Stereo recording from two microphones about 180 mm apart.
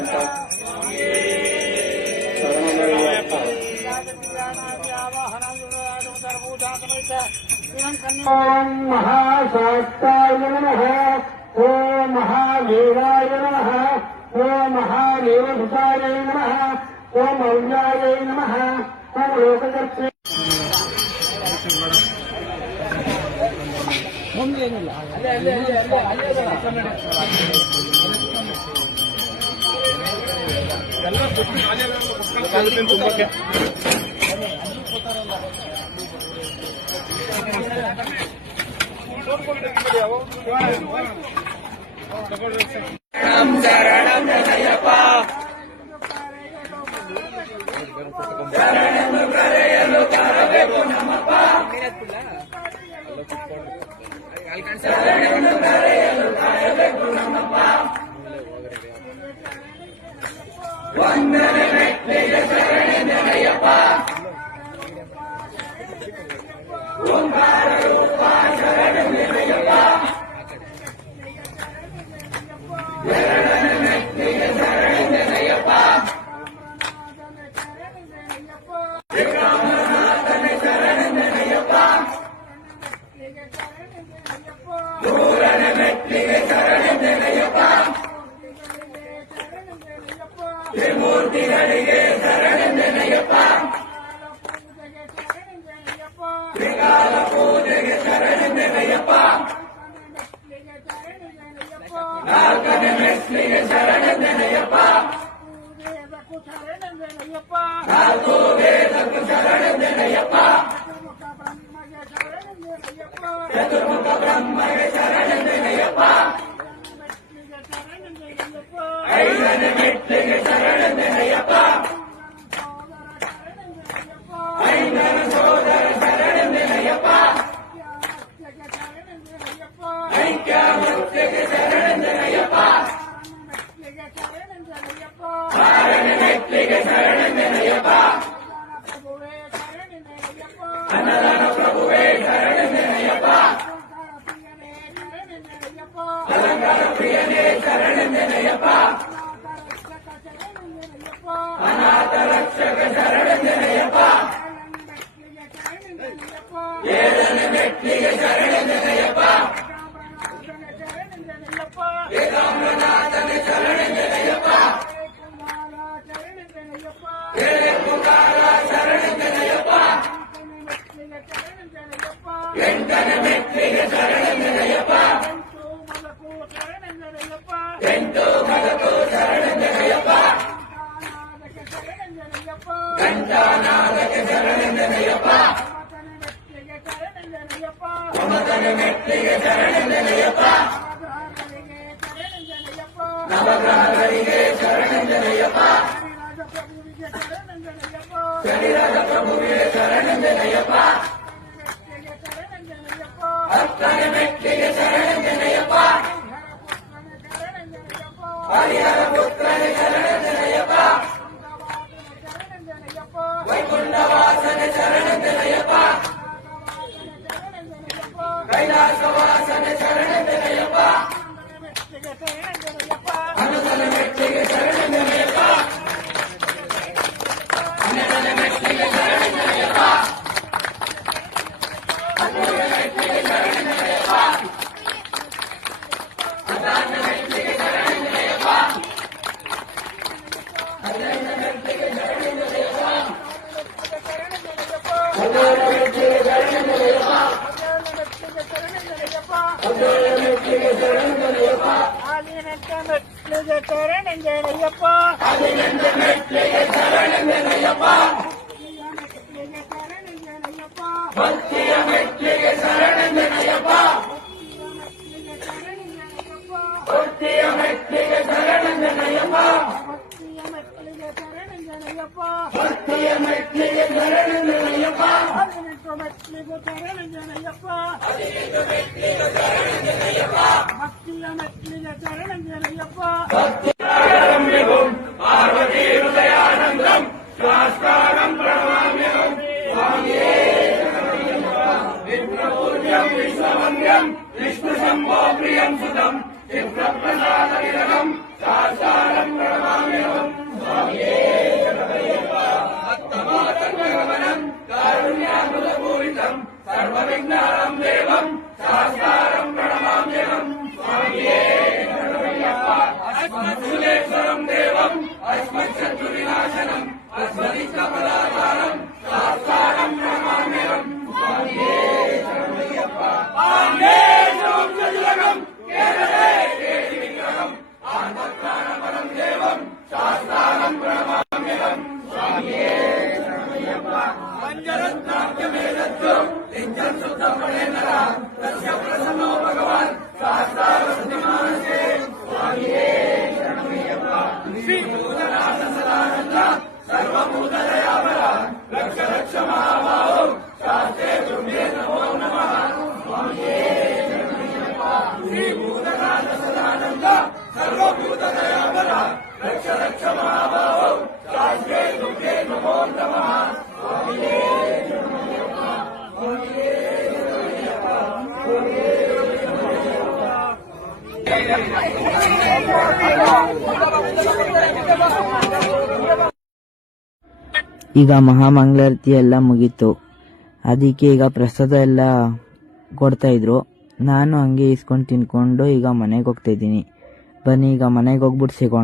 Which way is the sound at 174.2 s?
60° left (ahead or behind).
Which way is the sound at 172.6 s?
60° left (ahead or behind).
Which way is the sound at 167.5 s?
60° left (ahead or behind).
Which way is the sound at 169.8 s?
60° left (ahead or behind).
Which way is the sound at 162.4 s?
60° left (ahead or behind).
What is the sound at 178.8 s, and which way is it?
Battle cry, 65° left (ahead or behind).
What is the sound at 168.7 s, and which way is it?
Choir, 60° left (ahead or behind).